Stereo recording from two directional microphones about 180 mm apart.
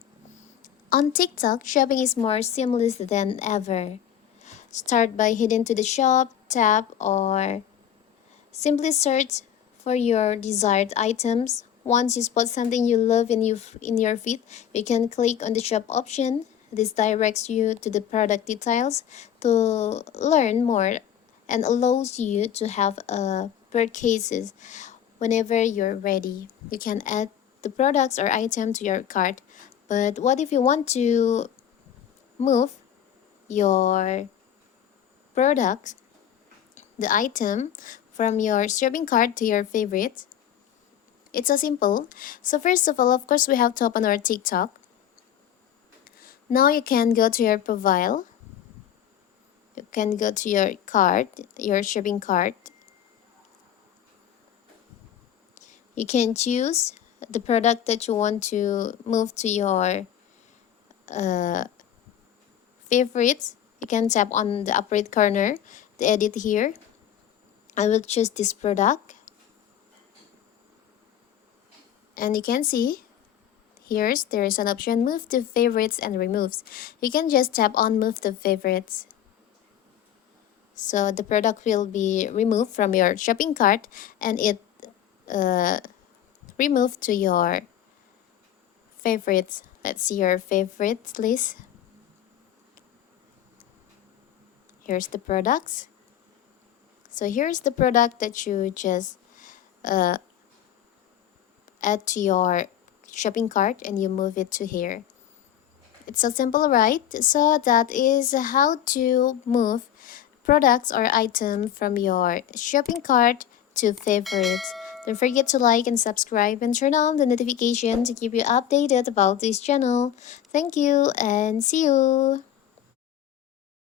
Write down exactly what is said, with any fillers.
On TikTok, shopping is more seamless than ever. Start by heading to the shop, tap, or simply search for your desired items. Once you spot something you love in, you, in your feed, you can click on the shop option. This directs you to the product details to learn more and allows you to have a purchases whenever you're ready. You can add the products or item to your cart. But what if you want to move your product, the item, from your shopping cart to your favorite? It's so simple. So first of all, of course, we have to open our TikTok. Now you can go to your profile. You can go to your cart, your shopping cart. You can choose the product that you want to move to your uh, favorites. You can tap on the upper right corner, the edit here. I will choose this product. And you can see, here's there is an option, move to favorites and removes. You can just tap on move to favorites. So the product will be removed from your shopping cart and it uh, removed to your favorites. Let's see your favorites list. Here's the products. So here's the product that you just uh, add to your shopping cart and you move it to here. It's so simple, right? So that is how to move products or item from your shopping cart to favorites. Don't forget to like and subscribe and turn on the notification to keep you updated about this channel. Thank you and see you.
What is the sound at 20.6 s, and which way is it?
A woman's voice, 40° left (ahead or behind).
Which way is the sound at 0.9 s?
50° left (ahead or behind).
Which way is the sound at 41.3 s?
50° left (ahead or behind).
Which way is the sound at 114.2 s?
Centre (ahead or behind).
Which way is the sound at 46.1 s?
55° left (ahead or behind).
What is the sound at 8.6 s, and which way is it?
A woman's voice, 40° left (ahead or behind).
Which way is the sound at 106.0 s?
45° left (ahead or behind).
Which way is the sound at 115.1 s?
45° left (ahead or behind).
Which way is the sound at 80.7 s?
45° left (ahead or behind).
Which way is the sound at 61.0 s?
40° left (ahead or behind).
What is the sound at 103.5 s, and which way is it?
A woman's voice, 45° left (ahead or behind).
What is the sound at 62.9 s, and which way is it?
A woman's voice, 45° left (ahead or behind).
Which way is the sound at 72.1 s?
50° left (ahead or behind).